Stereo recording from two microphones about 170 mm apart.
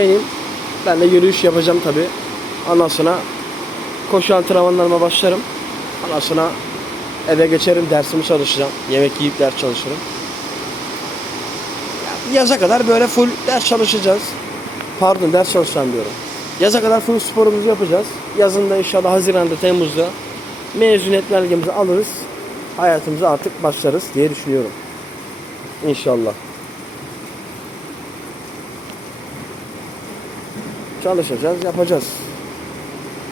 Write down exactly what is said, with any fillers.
Ben de yürüyüş yapacağım tabi. Ondan sonra koşu antrenmanlarıma başlarım. Ondan sonra eve geçerim, dersimi çalışacağım. Yemek yiyip ders çalışırım. Yaza kadar böyle full ders çalışacağız. Pardon, ders çalışacağım diyorum. Yaza kadar full sporumuzu yapacağız. Yazında inşallah Haziran'da, Temmuz'da mezuniyet belgemizi alırız. Hayatımıza artık başlarız diye düşünüyorum. İnşallah. Çalışacağız, yapacağız.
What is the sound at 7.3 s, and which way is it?
Speech, 20° left (ahead or behind).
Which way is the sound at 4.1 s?
10° left (ahead or behind).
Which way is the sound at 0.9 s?
25° left (ahead or behind).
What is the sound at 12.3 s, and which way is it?
Speech, 15° left (ahead or behind).